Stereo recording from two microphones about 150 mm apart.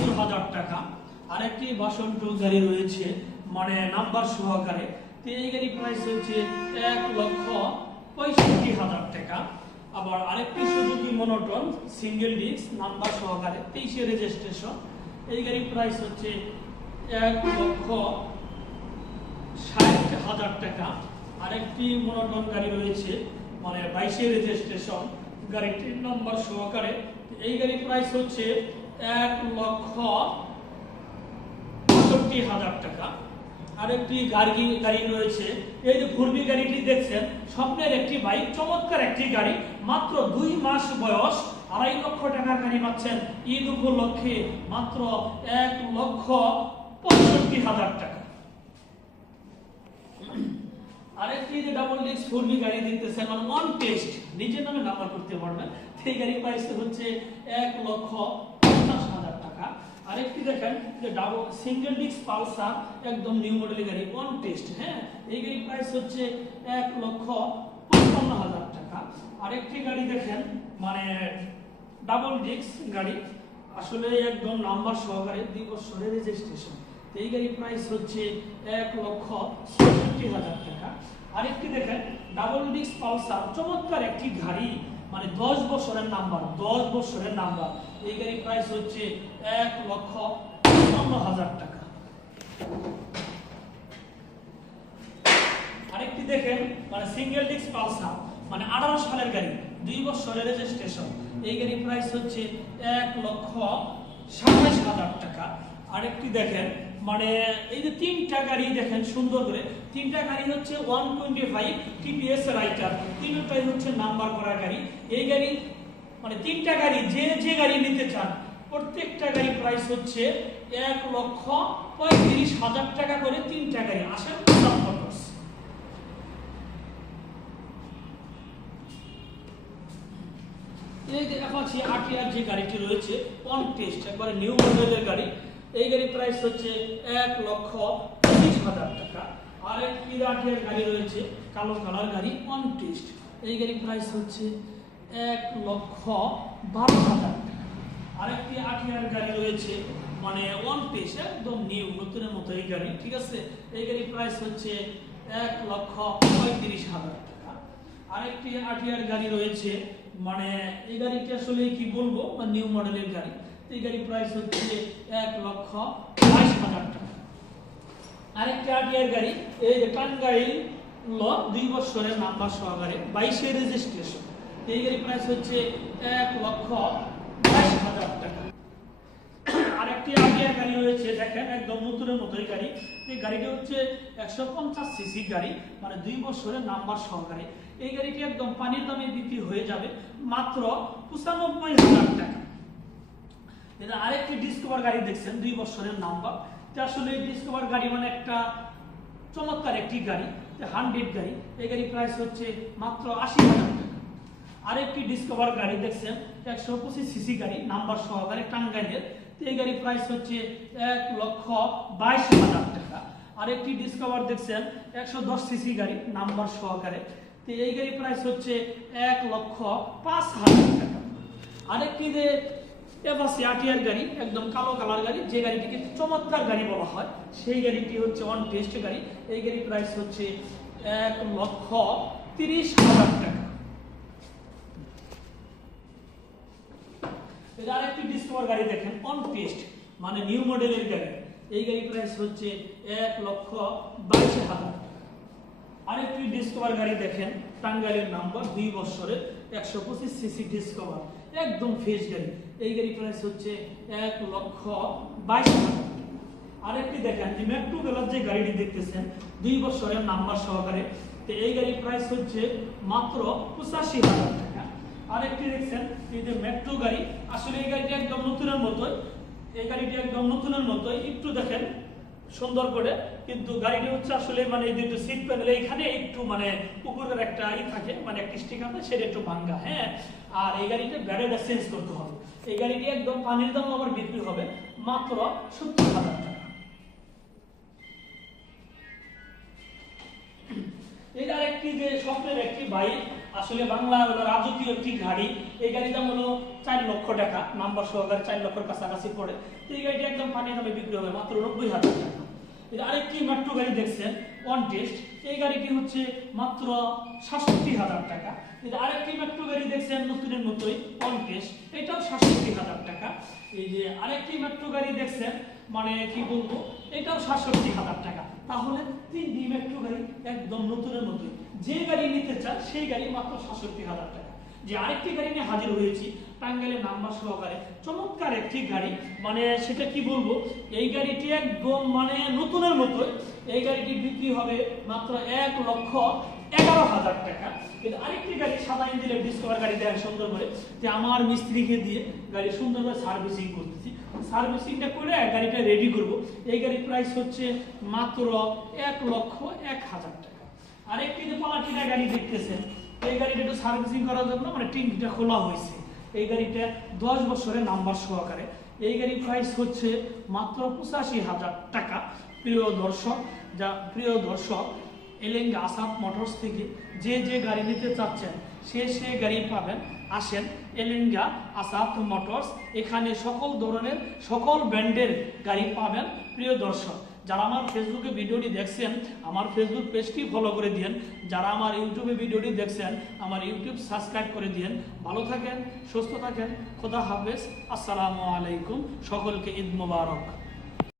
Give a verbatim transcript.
হাজার টাকা। আরেকটি বাসন্তী গাড়ি রয়েছে মানে নাম্বার সহকারে, এই গাড়ি প্রাইস হচ্ছে এক লক্ষ পঁয়ষট্টি হাজার টাকা। আবার আরেকটি Suzuki monotone single disc number সহকারে তেইশে রেজিস্ট্রেশন, এই গাড়ির প্রাইস হচ্ছে এক লক্ষ ষাট হাজার টাকা। আরেকটি মনোটন গাড়ি রয়েছে মানে বাইশে রেজিস্ট্রেশন, গাড়িটির নাম্বার সহকারে, এই গাড়ির প্রাইস হচ্ছে এক লক্ষ পঁয়ষট্টি হাজার টাকা। আরেকটি গাড়ি গাড়ি রয়েছে, এই যে ঘুরবি গাড়িটি দেখছেন, স্বপ্নের একটি বাইক, চমৎকার একটি গাড়ি, মাত্র দুই মাস বয়স, আড়াই লক্ষ টাকার গাড়ি পাচ্ছেন ঈদ উপলক্ষে মাত্র এক লক্ষ পঁয়ষট্টি হাজার টাকা। আরেকটি যে ডাবল ডিস্ক ফোরবি গাড়ি দেখতেছেন মানে ওয়ান টেস্ট, নিজের নামে নাম্বার করতে পারবেন, সেই গাড়ির প্রাইস হচ্ছে এক লক্ষ পঞ্চাশ হাজার টাকা। আরেকটি দেখেন যে ডাবল সিঙ্গেল ডিস্ক পালসার একদম নিউ মডেলের গাড়ি ওয়ান টেস্ট, হ্যাঁ, এই গাড়ির প্রাইস হচ্ছে এক লক্ষ পঞ্চান্ন হাজার টাকা। আরেকটি গাড়ি দেখেন মানে ডাবল ডিস্ক গাড়ি, আসলে একদম নাম্বার সহকারে দুই বছরের রেজিস্ট্রেশন, এই গাড়ির প্রাইস হচ্ছে এক লক্ষ ছষট্টি হাজার টাকা। আরেকটি দেখেন ডাবল ডিস্ক পালসার, চমৎকার একটি গাড়ি মানে দশ বছরের নাম্বার, দশ বছরের নাম্বার, এই গাড়ির প্রাইস হচ্ছে এক লক্ষ পঞ্চান্ন হাজার টাকা। আরেকটি দেখেন মানে সিঙ্গেল ডিস্ক পালসার মানে আঠারো সালের গাড়ি, দুই বছরের রেজিস্ট্রেশন, এই গাড়ির প্রাইস হচ্ছে এক লক্ষ সাতাশ হাজার টাকা। আরেকটি দেখেন মানে এই যে তিনটা গাড়ি দেখেন সুন্দর করে, তিনটা গাড়ি হচ্ছে one twenty five TPS writer, তিনটাই হচ্ছে নাম্বার করা গাড়ি। এই গাড়ি মানে তিনটা গাড়ি যে যে গাড়ি নিতে চান প্রত্যেকটা গাড়ি প্রাইস হচ্ছে এক লক্ষ পঁয়ত্রিশ হাজার টাকা করে তিনটা গাড়ি। আসেন এই যে অ্যাপাচি আরটিআর যে গাড়িটি রয়েছে ওয়ান টেস্ট একবারে নিউ মডেলের গাড়ি, এই গাড়ির প্রাইস হচ্ছে এক লক্ষ পঁচিশ হাজার টাকা। আর একটি আরটিআর গাড়ি রয়েছে কালো কালার গাড়ি ওয়ান টেস্ট, এই গাড়ির প্রাইস হচ্ছে এক লক্ষ বারো হাজার টাকা। আরেকটি আরটিআর গাড়ি রয়েছে মানে ওয়ান টেস্ট একদম নিউ নতুনের মতো এই গাড়ি, ঠিক আছে, এই গাড়ির প্রাইস হচ্ছে এক লক্ষ পঁয়ত্রিশ হাজার টাকা। আরেকটি আরটিআর গাড়ি রয়েছে মানে এই গাড়িটি আসলে কি বলবো নিউ মডেলের গাড়ি, এই গাড়ির প্রাইস হচ্ছে এক লক্ষ বাইশ হাজার টাকা। আরেকটি আরটিআর গাড়ি এই যে টাঙ্গাইল ল দুই বছরের নাম্বার সহকারে বাইশে রেজিস্ট্রেশন, এই গাড়ির প্রাইস হচ্ছে এক লক্ষ বাইশ হাজার টাকা। আরেকটি আরটিআর গাড়ি রয়েছে দেখেন একদম নতুনের মতোই গাড়ি, এই গাড়িটি হচ্ছে একশো পঞ্চাশ সিসি গাড়ি মানে দুই বছরের নাম্বার সহকারে, এই গাড়িটি একদম পানির দামে বিক্রি হয়ে যাবে মাত্র পঁচানব্বই হাজার টাকা। এটা আরেকটি ডিসকভার গাড়ি দেখছেন দুই বছরের নাম্বার, আসলে এই ডিসকভার গাড়ি মানে একটা চমৎকার একটি গাড়ি, হান্ড্রেড গাড়ি, এই গাড়ির প্রাইস হচ্ছে মাত্র আশি হাজার টাকা। আরেকটি ডিসকভার গাড়ি দেখছেন একশো পঁচিশ সিসি গাড়ি নাম্বার সহকারে টাঙ্গাইলের। এই গাড়ির প্রাইস হচ্ছে এক লক্ষ বাইশ হাজার টাকা। আরেকটি ডিসকভার দেখছেন একশো দশ সিসি গাড়ি নাম্বার সহকারে। তো এই গাড়ির প্রাইস হচ্ছে এক লক্ষ পাঁচ হাজার টাকা। আরেকটি যে এভাসি আটিয়ার গাড়ি একদম কালো কালার গাড়ি, যে গাড়িটিকে চমৎকার গাড়ি বলা হয়, সেই গাড়িটি হচ্ছে অন টেস্ট গাড়ি। এই গাড়ির প্রাইস হচ্ছে এক লক্ষ তিরিশ হাজার টাকা। আরেকটি ডিসকভার গাড়ি দেখেন অন টেস্ট মানে নিউ মডেলের গাড়ি। এই গাড়ির প্রাইস হচ্ছে এক লক্ষ বাইশ হাজার। আরেকটি ডিসকভার গাড়ি দেখেন টাঙ্গাইলের নাম্বার দুই বছরের একশো পঁচিশ সিসি ডিসকভার একদম ফ্রেশ গাড়ি। এই গাড়ির প্রাইস হচ্ছে এক লক্ষ বাইশ হাজার। আরেকটি দেখেন যে মেট্রো বেলার যে গাড়িটি দেখতেছেন দুই বছরের নাম্বার সহকারে। তো এই গাড়ির প্রাইস হচ্ছে মাত্র পঁচাশি হাজার টাকা। আরেকটি দেখছেন এই যে মেট্রো গাড়ি, আসলে এই গাড়িটি একদম নতুনের মতোই, এই গাড়িটি একদম নতুনের মতোই, একটু দেখেন সুন্দর করে, কিন্তু গাড়িটি হচ্ছে আসলে মানে এই দুটো সিট প্যানেল এইখানে একটু মানে উপরের একটা ই থাকে মানে একটা স্টিকার থাকে সেটা একটু ভাঙ্গা। হ্যাঁ, আর এই গাড়িটা ব্যাটারিটা চেঞ্জ করতে হবে। এই গাড়িটি একদম পানির দাম আবার বিক্রি হবে মাত্র সত্তর হাজার টাকা। এই আরেকটি যে স্বপ্নের একটি বাইক, আসলে বাংলা হলো রাজকীয় একটি গাড়ি। এই গাড়ির দাম হলো চার লক্ষ টাকা নাম্বার সহকারে, চার লক্ষের কাছাকাছি পড়ে। এই গাড়িটি একদম পানির দামে বিক্রি হবে মাত্র নব্বই হাজার টাকা। আরেকটি মেট্রো গাড়ি দেখছেন অন টেস্ট, এই গাড়িটি হচ্ছে মাত্র সাতষট্টি হাজার টাকা। আরেকটি মেট্রো গাড়ি দেখছেন নতুনের মতোই অন টেস্ট, এটাও সাতষট্টি হাজার টাকা। এই যে আরেকটি মেট্রো গাড়ি দেখছেন মানে কি বলবো, এটাও সাতষট্টি হাজার টাকা। তাহলে তিনটি মেট্রো গাড়ি একদম নতুনের মতোই, যে গাড়ি নিতে চান সেই গাড়ি মাত্র সাতষট্টি হাজার টাকা। যে আরেকটি গাড়ি নিয়ে হাজির হয়েছি টাঙ্গাইলের নাম্বার সহকারে, চমৎকার একটি গাড়ি, মানে সেটা কি বলবো, এই গাড়িটি একদম মানে নতুনের মতো। এই গাড়িটি বিক্রি হবে মাত্র এক লক্ষ এগারো হাজার টাকা। কিন্তু আরেকটি গাড়ি সাদা ইঞ্জিনের ডিসকভার গাড়ি দেন সুন্দর করে, যে আমার মিস্ত্রিকে দিয়ে গাড়ি সুন্দর করে সার্ভিসিং করতেছি, সার্ভিসিংটা করে গাড়িটা রেডি করব। এই গাড়ির প্রাইস হচ্ছে মাত্র এক লক্ষ এক হাজার টাকা। আরেকটি যে পালাটিনা গাড়ি দেখতেছেন, এই গাড়িটা একটু সার্ভিসিং করার জন্য মানে টিনটা খোলা হয়েছে। এই গাড়িটা দশ বছরের নাম্বার সহকারে। এই গাড়ির প্রাইস হচ্ছে মাত্র পঁচাশি হাজার টাকা। প্রিয় দর্শক, যা প্রিয় দর্শক এলেঙ্গা আসাদ মোটরস থেকে যে যে গাড়ি নিতে চাচ্ছেন সে সে গাড়ি পাবেন। আসেন এলেঙ্গা আসাদ মোটরস, এখানে সকল ধরনের সকল ব্র্যান্ডের গাড়ি পাবেন। প্রিয় দর্শক, যারা আমার ফেসবুকে ভিডিওটি দেখছেন আমার ফেসবুক পেজটি ফলো করে দিন, যারা আমার ইউটিউবে ভিডিওটি দেখছেন আমার ইউটিউব সাবস্ক্রাইব করে দিন। ভালো থাকেন, সুস্থ থাকেন, খোদা হাফেজ, আসসালামু আলাইকুম, সকলকে ঈদ মোবারক।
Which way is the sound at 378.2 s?
Centre (ahead or behind).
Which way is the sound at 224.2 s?
5° left (ahead or behind).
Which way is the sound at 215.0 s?
15° left (ahead or behind).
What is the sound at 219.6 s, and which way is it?
Speech, 5° left (ahead or behind).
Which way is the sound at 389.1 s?
5° right (ahead or behind).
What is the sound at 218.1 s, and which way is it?
Speech, 5° left (ahead or behind).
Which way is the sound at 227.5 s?
5° left (ahead or behind).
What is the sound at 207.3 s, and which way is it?
Speech, 10° left (ahead or behind).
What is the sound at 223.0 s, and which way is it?
A man's voice, 60° left (ahead or behind).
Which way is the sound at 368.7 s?
10° left (ahead or behind).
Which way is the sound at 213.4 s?
10° left (ahead or behind).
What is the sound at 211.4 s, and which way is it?
Speech, 10° left (ahead or behind).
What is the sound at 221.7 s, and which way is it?
A woman's voice, 30° left (ahead or behind).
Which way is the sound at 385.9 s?
Centre (ahead or behind).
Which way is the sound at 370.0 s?
Centre (ahead or behind).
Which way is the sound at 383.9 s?
5° right (ahead or behind).